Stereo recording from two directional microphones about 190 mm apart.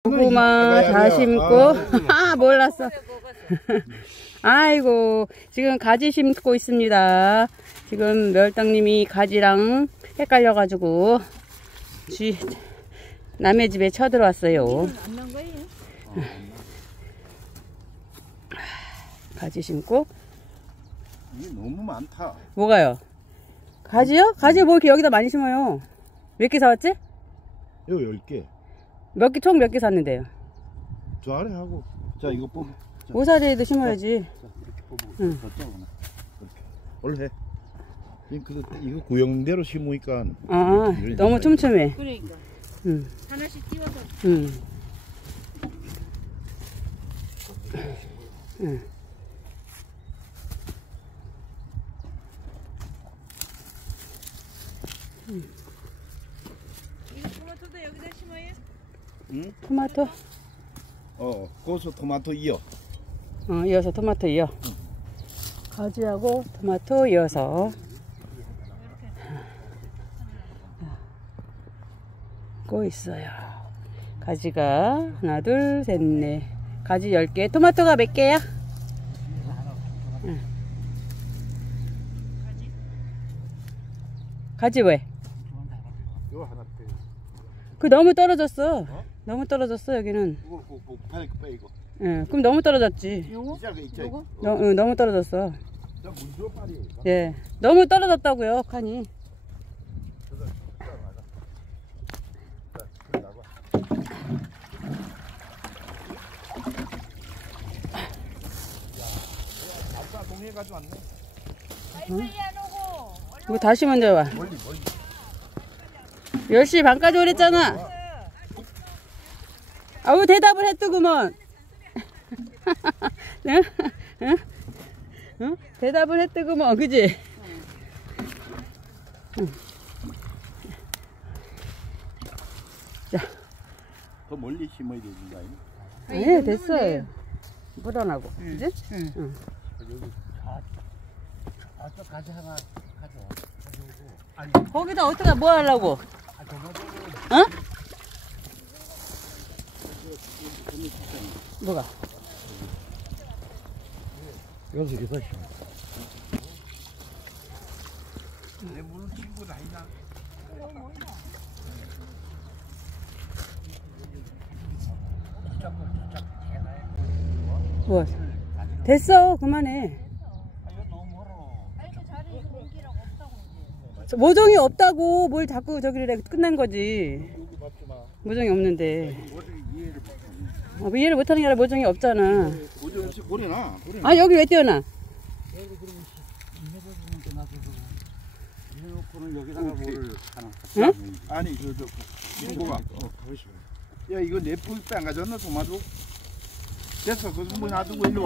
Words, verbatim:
고구마 다 심고. 아, 몰랐어. 아이고, 지금 가지 심고 있습니다. 지금 멸당님이 가지랑 헷갈려가지고 쥐, 남의 집에 쳐들어왔어요. 가지 심고. 이게 너무 많다. 뭐가요? 가지요? 가지 뭐 이렇게 여기다 많이 심어요. 몇 개 사왔지? 이거 열 개. 몇 개, 총 몇 개 샀는데요? 저 아래 하고. 자, 이거 뽑아. 오사리에도 심어야지. 자, 이렇게 뽑고. 응. 저쪽으로. 이렇게. 원래 해. 이거 구형대로 심으니까. 아, 너무 촘촘해. 그러니까. 응. 하나씩 띄워서. 응. 응. 응. 이 토마토도 여기다 심어요? 응? 토마토? 어, 거기서 토마토 이어. 어, 이어서 토마토 이어. 응. 가지하고 토마토 이어서. 고 있어요. 가지가 하나, 둘, 셋, 넷. 가지 열 개. 토마토가 몇 개야? 응. 가지 왜? 그 너무 떨어졌어. 어? 너무 떨어졌어 여기는. 이거 뭐 파니까 빼 이거. 예, 그럼 너무 떨어졌지. 요거? 요거? 너, 응, 너무 떨어졌어. 예, 너무 떨어졌다고요 칸이. 가져왔네. 응? 이거 다시 먼저 와. 멀리, 멀리. 열 시 반까지 오랬잖아. 아우 대답을 했더구먼. 응? 응? 응? 대답을 했더구먼. 그지? 응. 자. 더 멀리 심어야 되는 거 아니야? 아니 됐어요. 묻어나고. 응. 그지? 응. 응. 아, 저 가지 하나 가져. 가져오고. 아니. 거기다 어떻게 뭐 하려고? 아, 어? 뭐가? 여기서 여기서 심어. 내 물을 친구 다 있나? 뭐? 됐어, 그만해. 모종이 없다고 뭘 자꾸 저기를 해. 끝난 거지. 모종이 없는데. 아, 이해를 못하는 게 아니라 모종이 없잖아. 모종 없이 고려놔. 아 여기 왜 띄워놔? 응? 아니 저저 뭐가? 야 이거 내 포획도 안 가져왔나 토마토? 됐어. 그거 뭐 놔두고 일로.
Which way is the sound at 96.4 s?
5° right (ahead or behind).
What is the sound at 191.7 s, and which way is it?
Speech, 35° left (ahead or behind).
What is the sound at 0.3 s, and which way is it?
Speech, centre (ahead or behind).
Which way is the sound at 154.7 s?
60° right (ahead or behind).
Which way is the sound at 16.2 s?
Centre (ahead or behind).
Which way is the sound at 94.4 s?
15° left (ahead or behind).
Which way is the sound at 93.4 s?
15° right (ahead or behind).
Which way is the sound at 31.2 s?
50° left (ahead or behind).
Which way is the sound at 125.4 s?
35° right (ahead or behind).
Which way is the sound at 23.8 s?
20° left (ahead or behind).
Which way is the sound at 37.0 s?
50° left (ahead or behind).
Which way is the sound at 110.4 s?
15° right (ahead or behind).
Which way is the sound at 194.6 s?
30° left (ahead or behind).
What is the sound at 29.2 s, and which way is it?
Speech, 10° left (ahead or behind).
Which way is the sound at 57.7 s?
45° right (ahead or behind).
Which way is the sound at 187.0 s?
65° left (ahead or behind).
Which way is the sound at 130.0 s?
10° right (ahead or behind).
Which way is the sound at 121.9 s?
10° right (ahead or behind).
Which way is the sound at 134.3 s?
10° left (ahead or behind).